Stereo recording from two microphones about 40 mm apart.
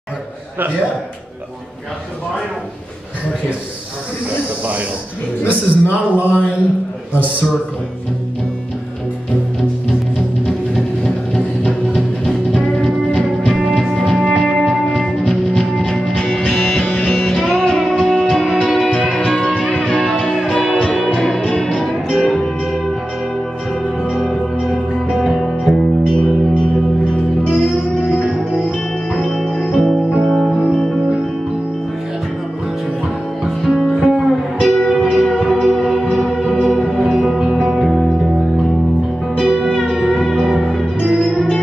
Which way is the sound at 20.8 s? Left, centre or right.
Centre.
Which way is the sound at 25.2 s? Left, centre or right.
Centre.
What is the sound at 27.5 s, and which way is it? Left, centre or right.
Music, left.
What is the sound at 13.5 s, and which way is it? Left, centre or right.
Music, centre.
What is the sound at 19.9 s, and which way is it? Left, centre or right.
Music, centre.